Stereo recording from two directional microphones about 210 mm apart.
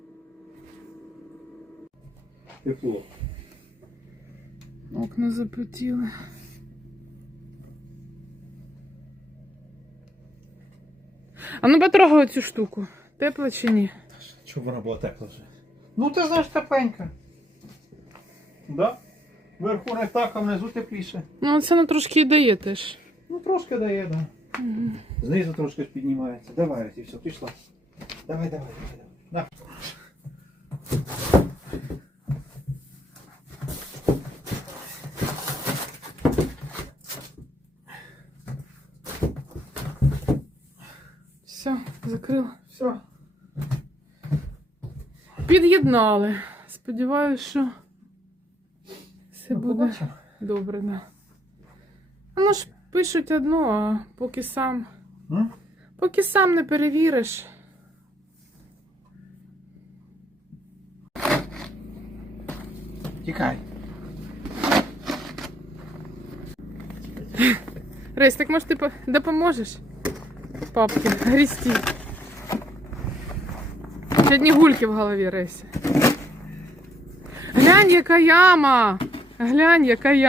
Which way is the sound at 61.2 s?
Centre (ahead or behind).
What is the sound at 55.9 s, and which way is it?
Speech, 10° right (ahead or behind).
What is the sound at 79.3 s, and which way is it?
Speech, 5° right (ahead or behind).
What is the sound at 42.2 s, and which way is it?
Speech, 20° right (ahead or behind).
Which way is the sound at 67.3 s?
10° right (ahead or behind).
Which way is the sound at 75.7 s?
15° left (ahead or behind).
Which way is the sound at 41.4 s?
20° right (ahead or behind).